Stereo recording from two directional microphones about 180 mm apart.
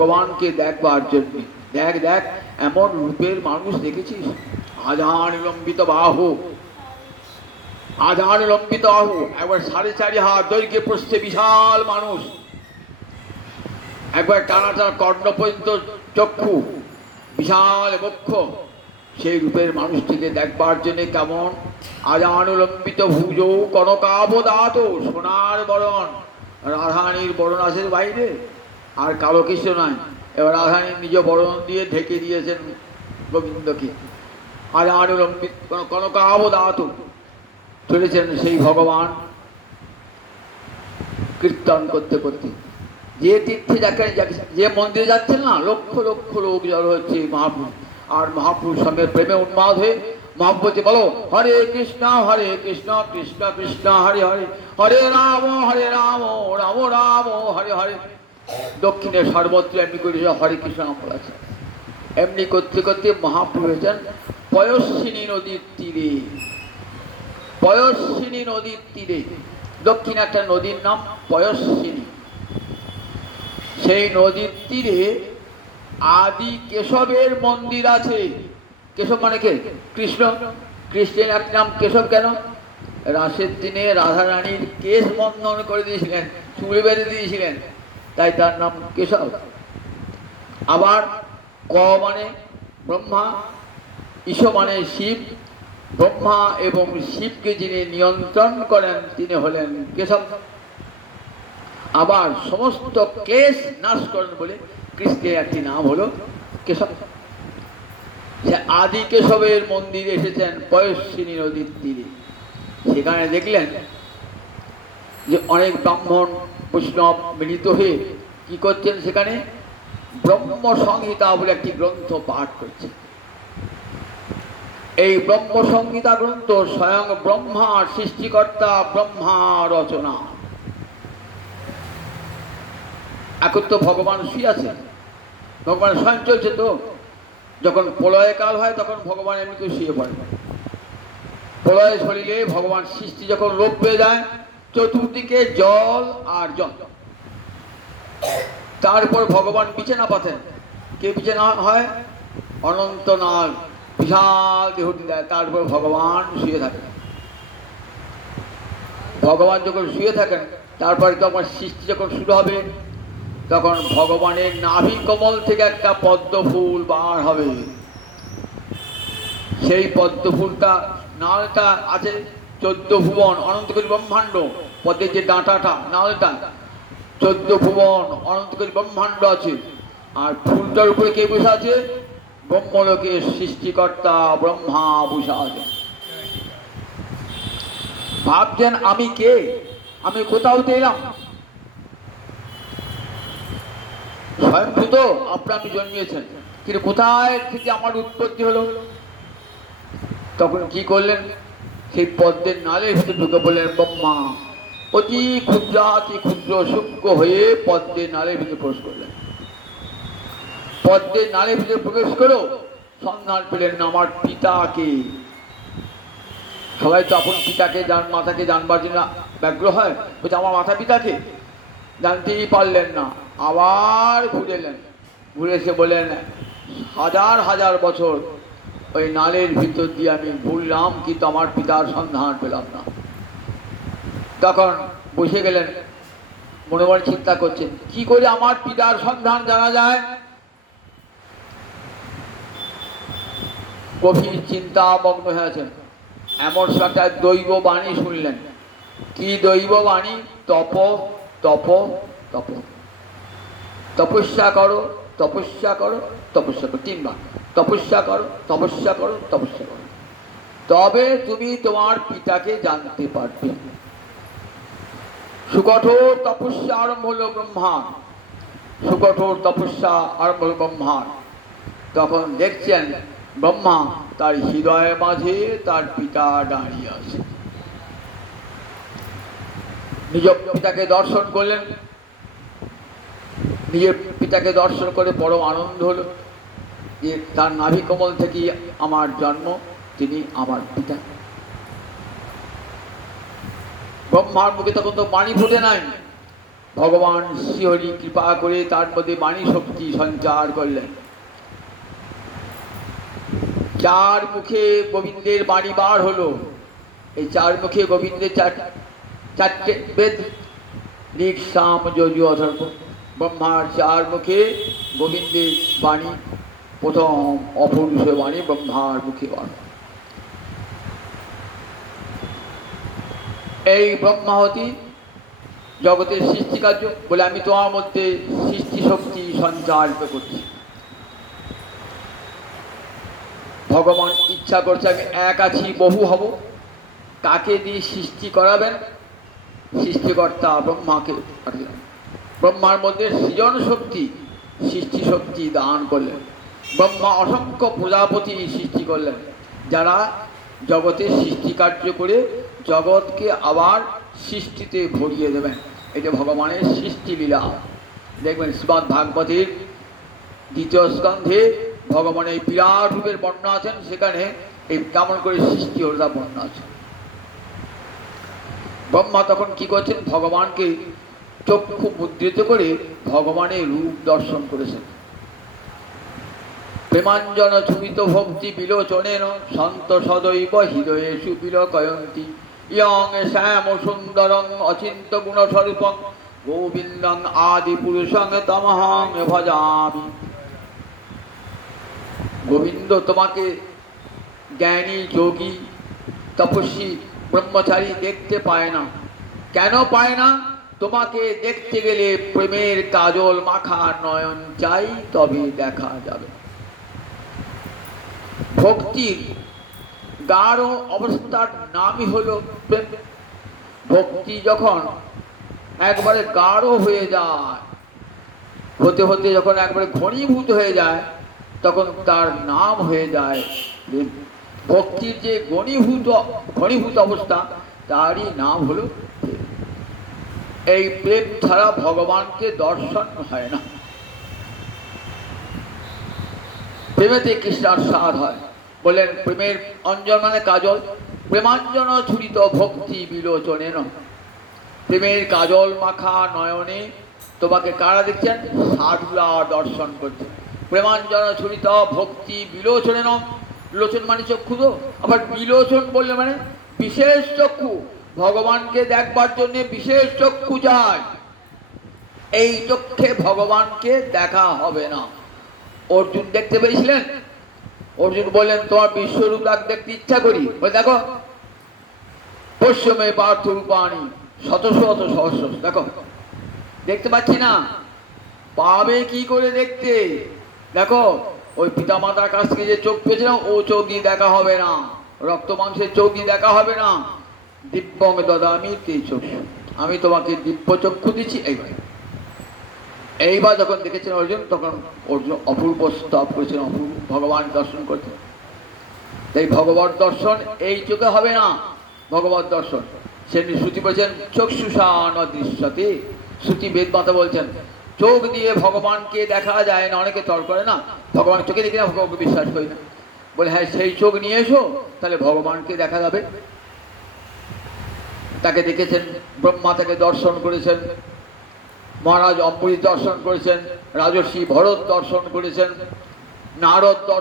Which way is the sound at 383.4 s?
30° right (ahead or behind).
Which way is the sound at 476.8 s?
30° right (ahead or behind).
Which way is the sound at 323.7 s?
30° right (ahead or behind).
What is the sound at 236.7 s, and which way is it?
A man's voice, 30° right (ahead or behind).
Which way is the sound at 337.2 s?
30° right (ahead or behind).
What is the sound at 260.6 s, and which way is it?
A man's voice, 30° right (ahead or behind).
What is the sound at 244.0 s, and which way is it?
A man's voice, 30° right (ahead or behind).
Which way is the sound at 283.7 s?
30° right (ahead or behind).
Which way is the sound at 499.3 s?
30° right (ahead or behind).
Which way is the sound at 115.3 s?
30° right (ahead or behind).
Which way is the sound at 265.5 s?
30° right (ahead or behind).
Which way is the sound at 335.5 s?
30° right (ahead or behind).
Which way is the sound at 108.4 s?
30° right (ahead or behind).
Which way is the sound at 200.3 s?
30° right (ahead or behind).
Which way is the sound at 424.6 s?
30° right (ahead or behind).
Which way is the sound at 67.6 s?
30° right (ahead or behind).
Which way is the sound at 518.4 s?
30° right (ahead or behind).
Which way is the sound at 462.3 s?
30° right (ahead or behind).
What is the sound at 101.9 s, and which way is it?
A man's voice, 30° right (ahead or behind).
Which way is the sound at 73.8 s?
30° right (ahead or behind).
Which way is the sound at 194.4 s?
30° right (ahead or behind).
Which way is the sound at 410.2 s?
30° right (ahead or behind).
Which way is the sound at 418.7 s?
30° right (ahead or behind).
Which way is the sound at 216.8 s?
30° right (ahead or behind).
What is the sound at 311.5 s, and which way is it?
A man's voice, 30° right (ahead or behind).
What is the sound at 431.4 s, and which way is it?
A man's voice, 30° right (ahead or behind).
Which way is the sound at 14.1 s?
30° right (ahead or behind).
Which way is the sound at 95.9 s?
30° right (ahead or behind).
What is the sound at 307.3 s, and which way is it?
A man's voice, 30° right (ahead or behind).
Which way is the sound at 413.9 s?
30° right (ahead or behind).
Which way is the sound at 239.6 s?
30° right (ahead or behind).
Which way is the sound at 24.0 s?
30° right (ahead or behind).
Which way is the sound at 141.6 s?
30° right (ahead or behind).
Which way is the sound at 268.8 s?
30° right (ahead or behind).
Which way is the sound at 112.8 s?
30° right (ahead or behind).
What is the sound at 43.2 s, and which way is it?
A man's voice, 30° right (ahead or behind).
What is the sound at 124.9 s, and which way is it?
A man's voice, 30° right (ahead or behind).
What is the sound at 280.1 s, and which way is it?
A man's voice, 25° right (ahead or behind).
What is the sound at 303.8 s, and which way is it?
A man's voice, 30° right (ahead or behind).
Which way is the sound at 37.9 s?
30° right (ahead or behind).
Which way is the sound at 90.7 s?
30° right (ahead or behind).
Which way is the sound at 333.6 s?
30° right (ahead or behind).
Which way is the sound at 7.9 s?
30° right (ahead or behind).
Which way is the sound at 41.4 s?
30° right (ahead or behind).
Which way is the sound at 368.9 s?
30° right (ahead or behind).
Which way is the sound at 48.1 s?
30° right (ahead or behind).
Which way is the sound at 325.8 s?
30° right (ahead or behind).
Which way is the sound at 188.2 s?
30° right (ahead or behind).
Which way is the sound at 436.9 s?
30° right (ahead or behind).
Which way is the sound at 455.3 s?
30° right (ahead or behind).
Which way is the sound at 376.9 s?
30° right (ahead or behind).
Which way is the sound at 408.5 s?
30° right (ahead or behind).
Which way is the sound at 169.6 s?
30° right (ahead or behind).